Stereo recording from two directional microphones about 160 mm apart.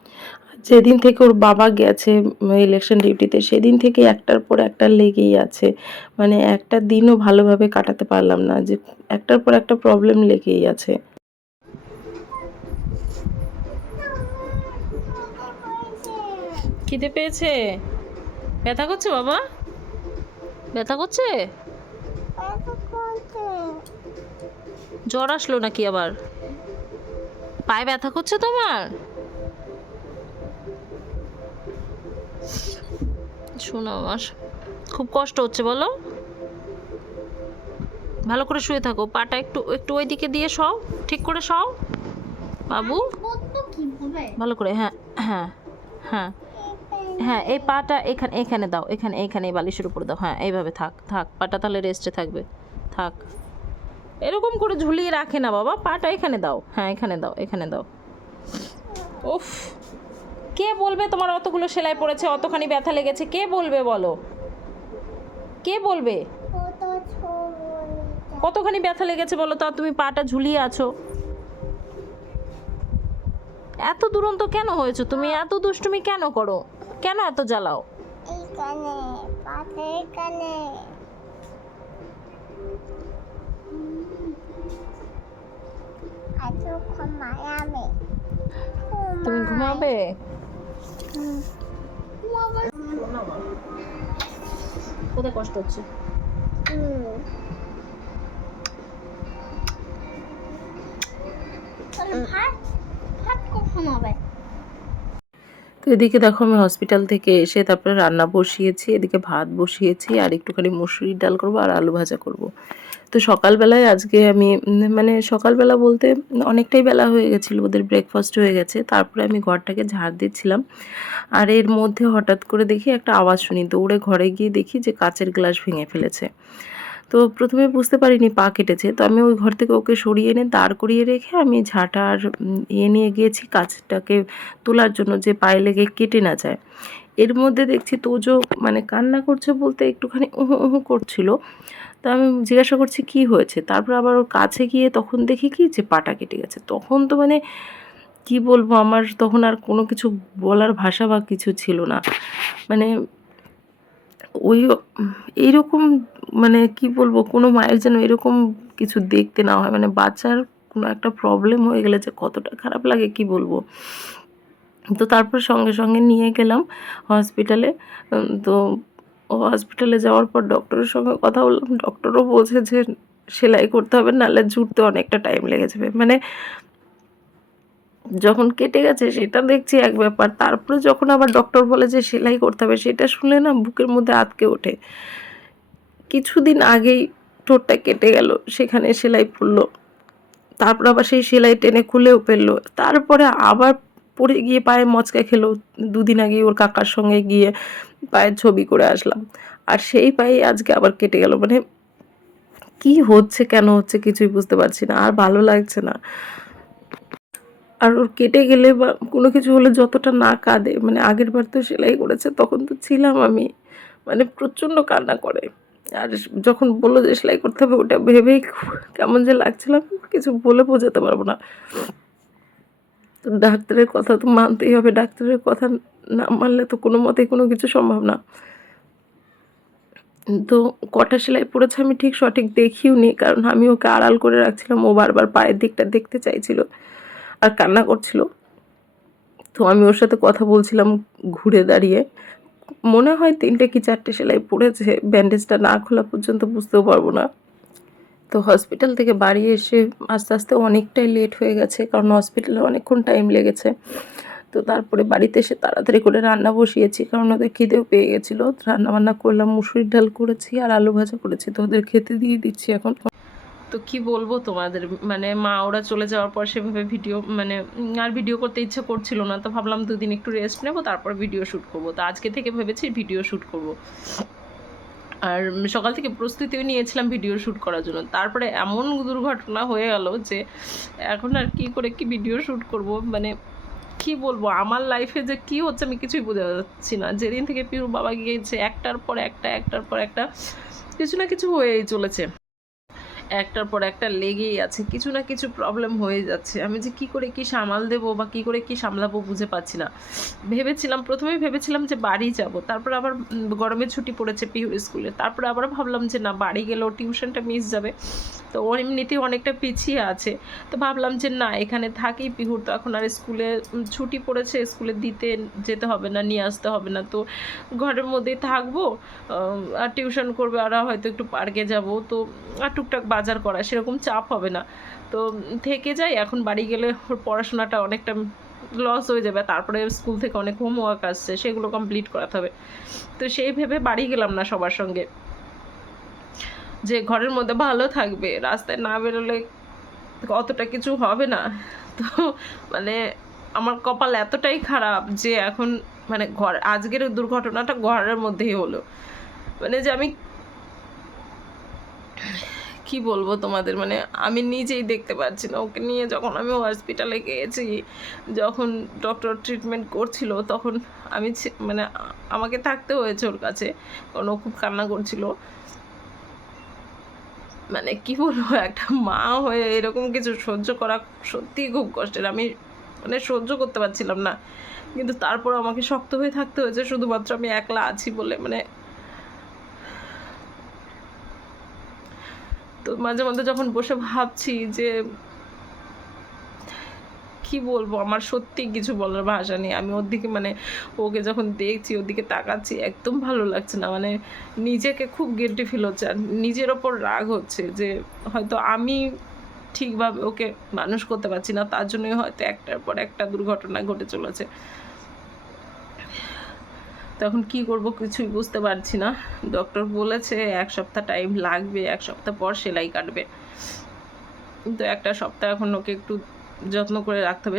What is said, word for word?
যেদিন থেকে ওর বাবা গেছে ইলেকশন ডিউটিতে সেদিন থেকে একটার পর একটা লেগেই আছে, মানে একটা দিনও ভালোভাবে কাটাতে পারলাম না, যে একটার পর একটা প্রবলেম লেগেই আছে। খিদে পেয়েছে? ব্যথা করছে বাবা? ব্যথা করছে? জ্বর আসলো নাকি আবার? পায়ে ব্যথা করছে তোমার? শোনো আমার খুব কষ্ট হচ্ছে বলো? ভালো করে শুয়ে থাকো, পাটা একটু একটু ওইদিকে দিয়ে শও, ঠিক করে শও বাবু, ভালো করে। হ্যাঁ হ্যাঁ হ্যাঁ হ্যাঁ, এই পাটা এখানে এখানে দাও, এখানে এখানে এই বালিশের উপর দাও। হ্যাঁ এইভাবে থাক থাক, পাটা তাহলে রেস্টে থাকবে। থাক, এরকম করে ঝুলিয়ে রাখে না বাবা, পাটা এখানে দাও। হ্যাঁ এখানে দাও, এখানে দাও। উফ, কে বলবে তোমার অতগুলো সেলাই পড়েছে, অতখানি ব্যথা লেগেছে? কে বলবে বলো? কে বলবে কতখানি ব্যথা লেগেছে বলো তো? তুমি পাটা ঝুলিয়ে আছো, এত দুরন্ত কেন হয়েছো তুমি? এত দুষ্টুমি কেন করো? কেন এত জ্বালাও? তুমি ঘুমাবে? কোথায় কষ্ট হচ্ছে? তো এদিকে দেখো আমি হসপিটাল থেকে এসে তারপরে রান্না বসিয়েছি, এদিকে ভাত বসিয়েছি আর একটুখানি মসুরির ডাল করব আর আলু ভাজা করব। তো সকালবেলায় আজকে আমি মানে সকালবেলা বলতে অনেকটাই বেলা হয়ে গেছিলো, ওদের ব্রেকফাস্ট হয়ে গেছে, তারপরে আমি ঘরটাকে ঝাড় দিচ্ছিলাম। আর এর মধ্যে হঠাৎ করে দেখি একটা আওয়াজ শুনি, দৌড়ে ঘরে গিয়ে দেখি যে কাচের গ্লাস ভেঙে ফেলেছে। তো প্রথমে বুঝতে পারিনি পা কেটেছে, তো আমি ওই ঘর থেকে ওকে সরিয়ে এনে দাঁড় করিয়ে রেখে আমি ঝাঁটার ইয়ে নিয়ে গিয়েছি কাচটাকে তোলার জন্য, যে পায়ে লেগে কেটে না যায়। এর মধ্যে দেখছি তোজো মানে কান্না করছে বলতে একটুখানি উহু উহু করছিল। তো আমি জিজ্ঞাসা করছি কি হয়েছে, তারপর আবার ওর কাছে গিয়ে তখন দেখি কি যে পাটা কেটে গেছে। তখন তো মানে কি বলবো, আমার তখন আর কোনো কিছু বলার ভাষা বা কিছু ছিল না। মানে ওই এইরকম মানে কি বলবো, কোনো মায়ের যেন এরকম কিছু দেখতে না হয়, মানে বাচ্চার কোনো একটা প্রবলেম হয়ে গেলে যে কতটা খারাপ লাগে কি বলবো। তো তারপর সঙ্গে সঙ্গে নিয়ে গেলাম হসপিটালে। তো হসপিটালে যাওয়ার পর ডক্টরের সঙ্গে কথা বললাম, ডক্টরও বলছে যে সেলাই করতে হবে, নাহলে জুড়তে অনেকটা টাইম লেগে যাবে। মানে যখন কেটে গেছে সেটা দেখছি এক ব্যাপার, তারপরে যখন আবার ডক্টর বলে যে সেলাই করতে হবে, সেটা শুনলে না বুকের মধ্যে আটকে ওঠে। কিছুদিন আগেই ঠোঁটটা কেটে গেল, সেখানে সেলাই পড়লো, তারপর আবার সেই সেলাই টেনে খুলেও ফেললো, তারপরে আবার পড়ে গিয়ে পায়ে মচকা খেলো। দুদিন আগে ওর কাকার সঙ্গে গিয়ে পায়ের ছবি করে আসলাম, আর সেই পায়ে আজকে আবার কেটে গেল। মানে কি হচ্ছে কেন হচ্ছে কিছুই বুঝতে পারছি না, আর ভালো লাগছে না। আর ওর কেটে গেলে বা কোনো কিছু হলে যতটা না কাঁদে, মানে আগের বার তো সেলাই করেছে তখন তো ছিলাম আমি, মানে প্রচণ্ড কান্না করে। আর যখন বললো যে সেলাই করতে হবে, ওটা ভেবেই কেমন যে লাগছিল, কিছু বলে বোঝাতে পারবো না। তো ডাক্তারের কথা তো মানতেই হবে, ডাক্তারের কথা না মানলে তো কোনো মতেই কোনো কিছু সম্ভব না। তো কটা সেলাই পড়েছে আমি ঠিক সঠিক দেখিও নি, কারণ আমি ওকে আড়াল করে রাখছিলাম। ও বারবার পায়ের দিকটা দেখতে চাইছিল আর কান্না করছিল। তো আমি ওর সাথে কথা বলছিলাম ঘুরে দাঁড়িয়ে। মনে হয় তিনটে কি চারটে সেলাই পড়েছে, ব্যান্ডেজটা না খোলা পর্যন্ত বুঝতেও পারবো না। তো হসপিটাল থেকে বাড়ি এসে আস্তে আস্তে অনেকটাই লেট হয়ে গেছে, কারণ হসপিটালে অনেকক্ষণ টাইম লেগেছে। তো তারপরে বাড়িতে এসে তাড়াতাড়ি করে রান্না বসিয়েছি, কারণ ওদের খিদেও পেয়ে গেছিলো। রান্না বান্না করলাম, মুসুরির ডাল করেছি আর আলু ভাজা করেছি। তো ওদের খেতে দিয়ে দিচ্ছি এখন। তো কি বলবো তোমাদের, মানে মা ওরা চলে যাওয়ার পর সেভাবে ভিডিও মানে আর ভিডিও করতে ইচ্ছে করছিল না। তো ভাবলাম দুদিন একটু রেস্ট নেবো, তারপর ভিডিও শ্যুট করবো। তো আজকে থেকে ভেবেছি ভিডিও শ্যুট করবো। আর সকাল থেকে প্রস্তুতিও নিয়েছিলাম ভিডিও শ্যুট করার জন্য। তারপরে এমন দুর্ঘটনা হয়ে গেল যে এখন আর কি করে কি ভিডিও শ্যুট করব, মানে কি বলবো, আমার লাইফে যে কি হচ্ছে আমি কিছুই বুঝতে পারছি না। যেদিন থেকে পিউর বাবা গিয়েছে একটার পর একটা একটার পর একটা কিছু না কিছু হয়েই চলেছে, একটার পর একটা লেগেই আছে, কিছু না কিছু প্রবলেম হয়ে যাচ্ছে। আমি যে কি করে কি সামাল দেবো বা কি করে কি সামলাবো বুঝে পাচ্ছি না। ভেবেছিলাম প্রথমে ভেবেছিলাম যে বাড়ি যাব, তারপর আবার গরমের ছুটি পড়েছে পিউর স্কুলে, তারপরে আবার ভাবলাম যে না বাড়ি গেলেও টিউশনটা মিস যাবে। তো ও এমনিতেই অনেকটা পিছিয়ে আছে। তো ভাবলাম যে না এখানে থাকি, পিহুর তো এখন আর স্কুলে ছুটি পড়েছে, স্কুলে দিতে যেতে হবে না, নিয়ে আসতে হবে না। তো ঘরের মধ্যেই থাকবো, আর টিউশন করবে, আর হয়তো একটু পার্কে যাব, তো আর টুকটাক বাজার করা, সেরকম চাপ হবে না। তো থেকে যাই, এখন বাড়ি গেলে ওর পড়াশোনাটা অনেকটা লস হয়ে যাবে। তারপরে স্কুল থেকে অনেক হোমওয়ার্ক আসছে, সেগুলো কমপ্লিট করাতে হবে। তো সেই ভেবে বাড়ি গেলাম না সবার সঙ্গে, যে ঘরের মধ্যে ভালো থাকবে, রাস্তায় না বেরোলে অতটা কিছু হবে না। তো মানে আমার কপাল এতটাই খারাপ যে এখন মানে ঘর আজকের দুর্ঘটনাটা ঘরের মধ্যেই হলো। মানে যে আমি কি বলবো তোমাদের, মানে আমি নিজেই দেখতে পাচ্ছি না। ওকে নিয়ে যখন আমি হসপিটালে গিয়েছি, যখন ডক্টর ট্রিটমেন্ট করছিল, তখন আমি মানে আমাকে থাকতে হয়েছে ওর কাছে, কারণ ও খুব কান্না করছিল। মানে কি বলবো, একটা মা হয়ে এরকম কিছু সহ্য করা সত্যিই খুব কষ্টের। আমি মানে সহ্য করতে পারছিলাম না, কিন্তু তারপর আমাকে শক্ত হয়ে থাকতে হয়েছে, শুধুমাত্র আমি একলা আছি বলে। মানে তো মাঝে মধ্যে যখন বসে ভাবছি যে কি বলবো, আমার সত্যি কিছু বলার ভাষা নেই। আমি ওর দিকে মানে ওকে যখন দেখছি, ওর দিকে তাকাচ্ছি, একদম ভালো লাগছে না। মানে নিজেকে খুব গিল্টি ফিল হচ্ছে, আর নিজের ওপর রাগ হচ্ছে যে হয়তো আমি ঠিকভাবে ওকে মানুষ করতে পারছি না, তার জন্যই হয়তো একটার পর একটা দুর্ঘটনা ঘটে চলেছে। তখন কি করব কিছুই বুঝতে পারছি না। ডক্টর বলেছে এক সপ্তাহ টাইম লাগবে, এক সপ্তাহ পর সেলাই কাটবে। কিন্তু একটা সপ্তাহ এখন ওকে একটু যত্ন করে রাখতে হবে।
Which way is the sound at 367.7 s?
10° left (ahead or behind).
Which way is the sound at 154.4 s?
30° left (ahead or behind).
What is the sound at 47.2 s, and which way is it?
A woman's voice, 10° right (ahead or behind).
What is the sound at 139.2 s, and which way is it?
Speech, 15° left (ahead or behind).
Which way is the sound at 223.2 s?
20° left (ahead or behind).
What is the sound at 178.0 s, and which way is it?
Speech, 10° left (ahead or behind).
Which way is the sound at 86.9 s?
20° left (ahead or behind).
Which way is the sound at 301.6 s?
10° left (ahead or behind).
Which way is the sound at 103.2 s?
75° left (ahead or behind).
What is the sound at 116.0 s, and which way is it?
Speech, 15° left (ahead or behind).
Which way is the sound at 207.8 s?
15° left (ahead or behind).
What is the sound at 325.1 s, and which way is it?
A woman's voice, 10° left (ahead or behind).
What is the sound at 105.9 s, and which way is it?
A woman's voice, 20° left (ahead or behind).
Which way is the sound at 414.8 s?
5° left (ahead or behind).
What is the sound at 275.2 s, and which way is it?
Speech, 10° left (ahead or behind).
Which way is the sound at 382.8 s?
5° left (ahead or behind).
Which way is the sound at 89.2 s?
20° left (ahead or behind).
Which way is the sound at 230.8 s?
5° left (ahead or behind).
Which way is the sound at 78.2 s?
Centre (ahead or behind).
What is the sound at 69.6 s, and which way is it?
A woman's voice, 5° left (ahead or behind).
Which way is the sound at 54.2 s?
Centre (ahead or behind).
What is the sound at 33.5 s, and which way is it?
Speech, 5° left (ahead or behind).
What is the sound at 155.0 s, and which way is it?
Speech, 15° left (ahead or behind).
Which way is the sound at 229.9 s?
5° left (ahead or behind).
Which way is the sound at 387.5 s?
5° left (ahead or behind).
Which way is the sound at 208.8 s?
15° left (ahead or behind).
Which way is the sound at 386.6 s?
10° left (ahead or behind).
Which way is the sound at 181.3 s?
20° left (ahead or behind).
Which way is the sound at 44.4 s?
Centre (ahead or behind).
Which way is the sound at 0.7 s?
5° left (ahead or behind).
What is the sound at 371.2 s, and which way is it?
Speech, 10° left (ahead or behind).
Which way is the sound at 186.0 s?
15° left (ahead or behind).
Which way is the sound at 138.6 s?
20° left (ahead or behind).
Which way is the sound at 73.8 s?
15° right (ahead or behind).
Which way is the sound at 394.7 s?
10° left (ahead or behind).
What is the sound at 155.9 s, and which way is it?
A woman's voice, 40° left (ahead or behind).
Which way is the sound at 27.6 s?
Centre (ahead or behind).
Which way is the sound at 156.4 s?
15° left (ahead or behind).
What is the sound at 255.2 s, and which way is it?
Speech, 20° left (ahead or behind).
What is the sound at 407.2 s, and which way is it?
Speech, 10° left (ahead or behind).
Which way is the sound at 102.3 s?
90° left.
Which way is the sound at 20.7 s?
5° left (ahead or behind).